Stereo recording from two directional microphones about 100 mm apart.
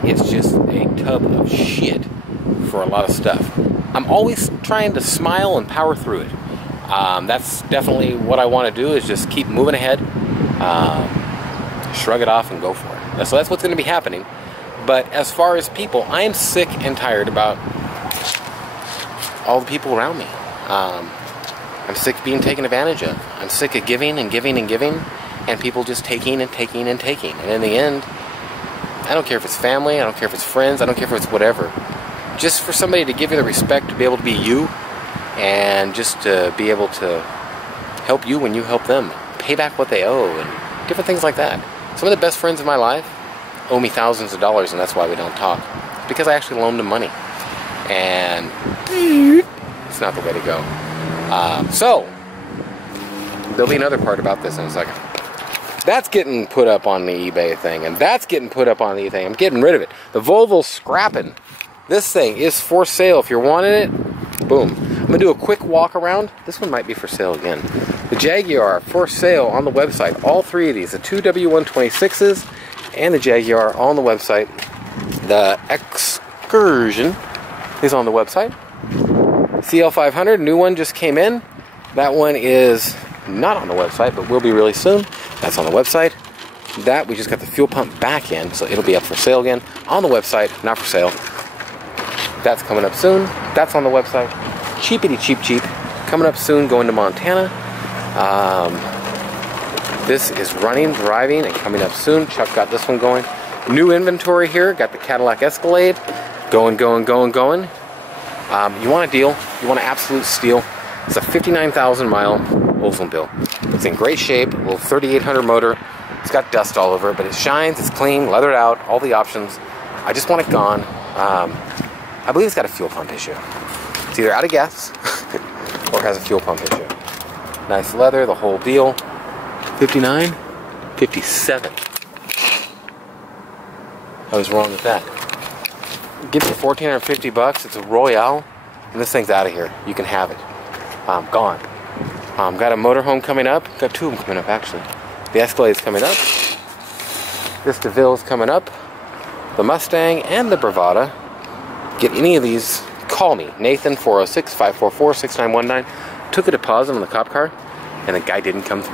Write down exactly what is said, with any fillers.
It's just a tub of shit for a lot of stuff. I'm always trying to smile and power through it. Um, that's definitely what I want to do, is just keep moving ahead, um, shrug it off and go for it. So that's what's going to be happening. But as far as people, I am sick and tired about all the people around me. Um, I'm sick of being taken advantage of. I'm sick of giving and giving and giving, and people just taking and taking and taking. And in the end, I don't care if it's family, I don't care if it's friends, I don't care if it's whatever. Just for somebody to give you the respect to be able to be you, and just to be able to help you when you help them, pay back what they owe, and different things like that. Some of the best friends of my life owe me thousands of dollars, and that's why we don't talk. It's because I actually loaned them money, and it's not the way to go. Uh, so, there'll be another part about this in a second. That's getting put up on the eBay thing, and that's getting put up on the thing. I'm getting rid of it. The Volvo's scrapping. This thing is for sale. If you're wanting it, boom. I'm going to do a quick walk around. This one might be for sale again. The Jaguar for sale on the website. All three of these. The two W one twenty-sixes and the Jaguar on the website. The Excursion is on the website. C L five hundred, new one just came in. That one is not on the website, but will be really soon. That's on the website. That, we just got the fuel pump back in, so it'll be up for sale again. On the website, not for sale. That's coming up soon. That's on the website. Cheapity cheap cheap. Coming up soon, going to Montana. Um, this is running, driving, and coming up soon. Chuck got this one going. New inventory here. Got the Cadillac Escalade. Going, going, going, going. Um, you want a deal? You want an absolute steal? It's a fifty-nine thousand mile Oldsmobile. It's in great shape. A little thirty-eight hundred motor. It's got dust all over it, but it shines. It's clean, leathered out. All the options. I just want it gone. Um, I believe it's got a fuel pump issue. It's either out of gas or has a fuel pump issue. Nice leather, the whole deal. fifty-nine, fifty-seven. I was wrong with that. Give it fourteen fifty bucks. It's a Royale, and this thing's out of here. You can have it. Um, gone. Um, got a motorhome coming up. Got two of them coming up, actually. The Escalade's coming up. This DeVille's coming up. The Mustang and the Bravada. Get any of these, call me. Nathan, four oh six, five four four, six nine one nine. Took a deposit on the cop car, and the guy didn't come through.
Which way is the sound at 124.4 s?
5° left (ahead or behind).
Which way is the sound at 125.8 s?
15° left (ahead or behind).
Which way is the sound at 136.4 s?
20° left (ahead or behind).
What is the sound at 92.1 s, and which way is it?
Speech, 5° left (ahead or behind).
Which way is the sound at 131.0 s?
5° right (ahead or behind).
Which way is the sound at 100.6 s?
15° left (ahead or behind).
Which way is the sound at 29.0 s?
5° left (ahead or behind).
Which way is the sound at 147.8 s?
5° left (ahead or behind).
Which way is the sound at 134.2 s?
15° left (ahead or behind).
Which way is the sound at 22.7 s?
5° left (ahead or behind).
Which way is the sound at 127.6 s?
Centre (ahead or behind).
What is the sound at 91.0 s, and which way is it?
Speech, 10° left (ahead or behind).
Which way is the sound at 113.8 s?
Centre (ahead or behind).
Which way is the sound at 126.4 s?
10° left (ahead or behind).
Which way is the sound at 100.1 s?
5° left (ahead or behind).